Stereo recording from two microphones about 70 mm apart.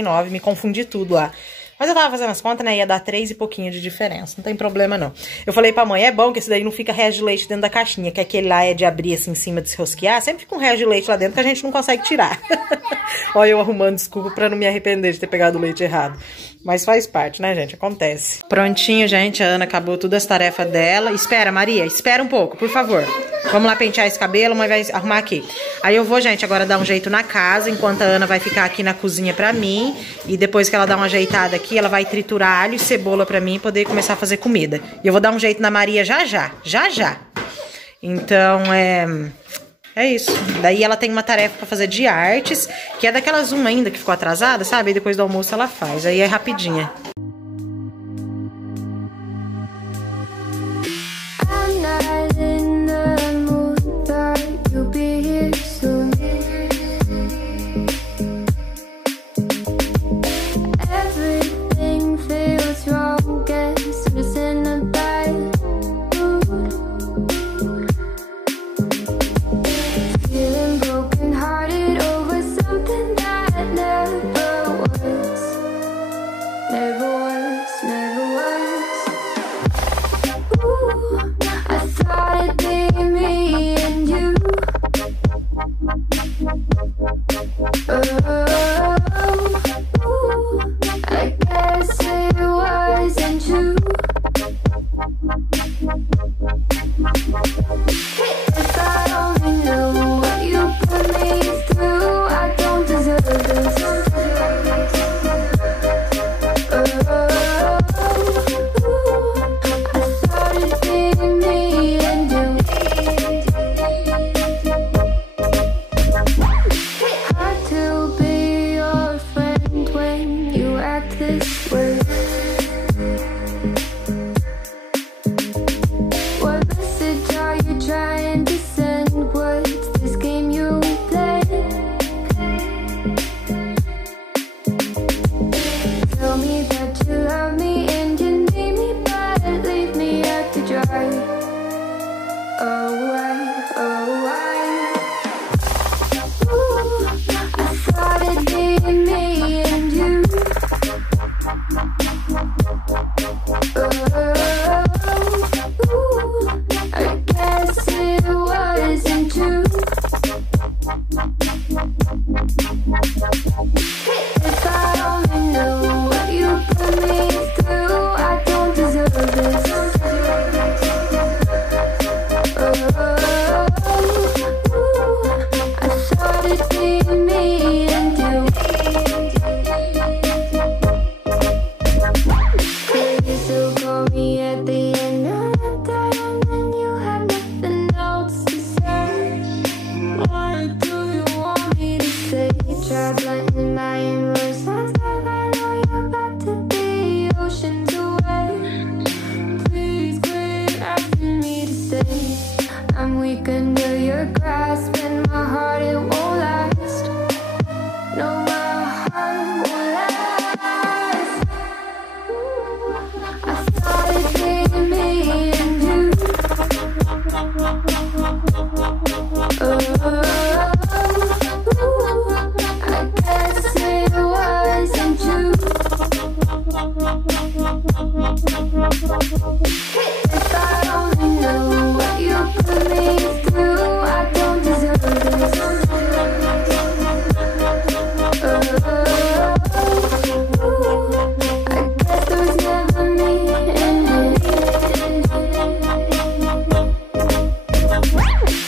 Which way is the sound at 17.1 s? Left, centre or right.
Left.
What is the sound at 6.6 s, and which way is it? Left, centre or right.
Speech, left.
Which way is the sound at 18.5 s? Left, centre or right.
Centre.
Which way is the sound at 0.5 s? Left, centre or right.
Left.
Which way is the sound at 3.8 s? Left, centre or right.
Left.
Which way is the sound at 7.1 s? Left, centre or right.
Left.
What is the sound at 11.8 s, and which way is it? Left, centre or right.
Speech, left.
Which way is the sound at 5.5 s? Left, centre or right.
Left.